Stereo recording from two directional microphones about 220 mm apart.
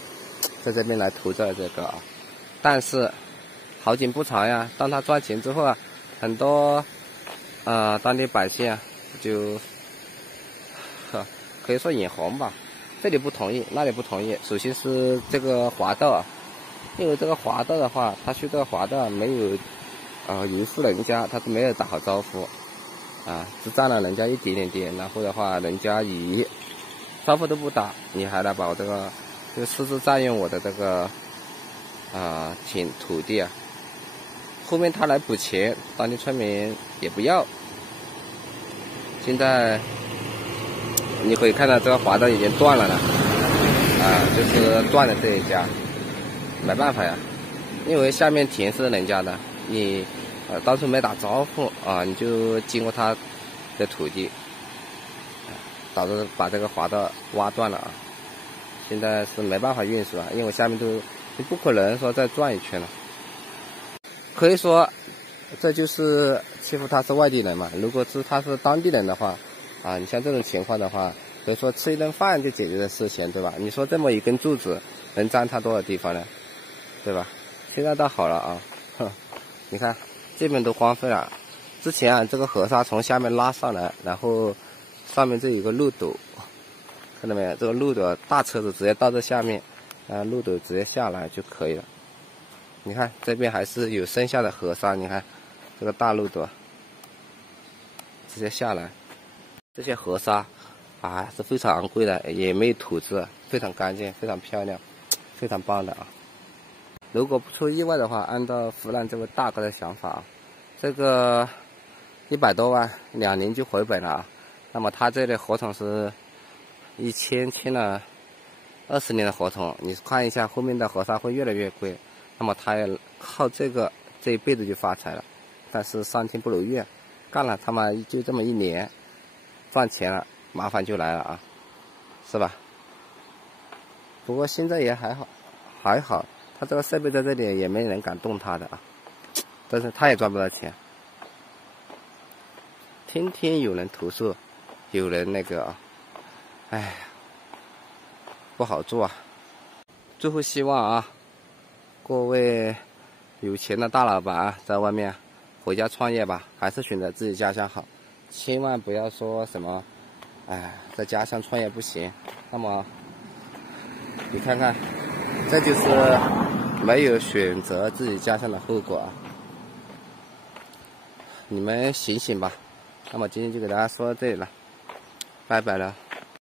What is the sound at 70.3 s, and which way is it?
Speech, 10° left (ahead or behind).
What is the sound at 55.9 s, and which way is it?
Speech, 20° left (ahead or behind).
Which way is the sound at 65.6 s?
15° left (ahead or behind).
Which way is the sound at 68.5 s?
15° left (ahead or behind).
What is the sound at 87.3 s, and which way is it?
Speech, centre (ahead or behind).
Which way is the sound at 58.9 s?
10° left (ahead or behind).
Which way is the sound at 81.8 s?
10° right (ahead or behind).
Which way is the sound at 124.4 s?
10° left (ahead or behind).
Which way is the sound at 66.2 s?
10° left (ahead or behind).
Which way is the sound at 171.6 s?
20° right (ahead or behind).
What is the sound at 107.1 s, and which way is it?
Speech, 5° left (ahead or behind).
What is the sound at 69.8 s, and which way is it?
Speech, centre (ahead or behind).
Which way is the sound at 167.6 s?
15° right (ahead or behind).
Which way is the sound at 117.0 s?
10° right (ahead or behind).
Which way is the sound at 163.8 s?
45° right (ahead or behind).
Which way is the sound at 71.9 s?
10° left (ahead or behind).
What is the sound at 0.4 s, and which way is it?
Speech, 15° left (ahead or behind).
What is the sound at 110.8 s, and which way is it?
Speech, 5° left (ahead or behind).